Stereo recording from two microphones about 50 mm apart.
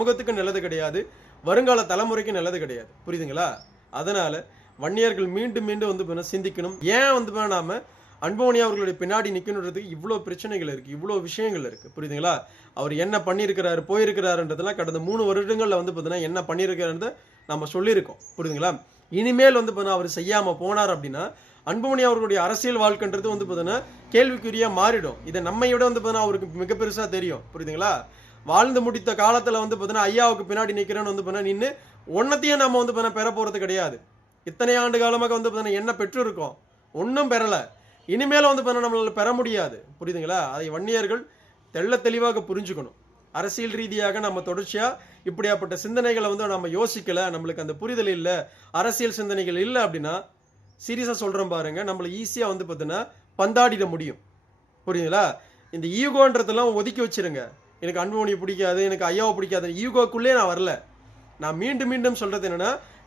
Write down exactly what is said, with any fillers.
சமூகத்துக்கு நல்லது கிடையாது, வருங்கால தலைமுறைக்கு நல்லது கிடையாது. புரியுதுங்களா? அதனால வன்னியர்கள் மீண்டும் மீண்டும் வந்து சிந்திக்கணும். ஏன் வந்து நாம அன்புமணி அவர்களுடைய பின்னாடி நிற்கணுன்றதுக்கு இவ்வளோ பிரச்சனைகள் இருக்குது, இவ்வளோ விஷயங்கள் இருக்குது. புரியுதுங்களா? அவர் என்ன பண்ணியிருக்கிறாரு போயிருக்கிறாருன்றதெல்லாம் கடந்த மூணு வருடங்களில் வந்து பார்த்தீங்கன்னா என்ன பண்ணியிருக்கிறாருன்றத நம்ம சொல்லியிருக்கோம். புரியுதுங்களா? இனிமேல் வந்து பார்த்தீங்கன்னா அவர் செய்யாமல் போனார் அப்படின்னா அன்புமணி அவர்களுடைய அரசியல் வாழ்க்கைன்றது வந்து பார்த்தீங்கன்னா கேள்விக்குறியாக மாறிடும். இதை நம்மை விட வந்து பார்த்தீங்கன்னா அவருக்கு மிக பெருசாக தெரியும். புரியுதுங்களா? வாழ்ந்து முடித்த காலத்தில் வந்து பார்த்தீங்கன்னா ஐயாவுக்கு பின்னாடி நிற்கிறேன்னு வந்து பார்த்தீங்கன்னா நின்று ஒன்னத்தையும் நம்ம வந்து பார்த்தீங்கன்னா பெற போகிறது கிடையாது. இத்தனை ஆண்டு காலமாக வந்து பார்த்தீங்கன்னா என்ன பெற்றிருக்கோம்? ஒன்றும் பெறலை. இனிமேல் வந்து பார்த்தீங்கன்னா நம்மளால் பெற முடியாது. புரியுதுங்களா? அதை வன்னியர்கள் தெள்ள தெளிவாக புரிஞ்சுக்கணும். அரசியல் ரீதியாக நம்ம தொடர்ச்சியாக இப்படியாப்பட்ட சிந்தனைகளை வந்து நம்ம யோசிக்கலை, நம்மளுக்கு அந்த புரிதல் இல்லை, அரசியல் சிந்தனைகள் இல்லை அப்படின்னா சீரியஸாக சொல்கிறோம் பாருங்க, நம்மளை ஈஸியாக வந்து பார்த்தீங்கன்னா பந்தாடிட முடியும். புரியுதுங்களா? இந்த ஈகோன்றதெல்லாம் ஒதுக்கி வச்சிருங்க. எனக்கு அன்புமணி பிடிக்காது, எனக்கு ஐயாவை பிடிக்காது, ஈகோக்குள்ளே நான் வரல. நான் மீண்டும் மீண்டும் சொல்கிறது என்னென்னா,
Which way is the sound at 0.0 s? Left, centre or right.
Left.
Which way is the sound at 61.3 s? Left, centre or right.
Left.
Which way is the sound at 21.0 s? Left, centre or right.
Left.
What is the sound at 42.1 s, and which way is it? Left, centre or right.
A man's voice, left.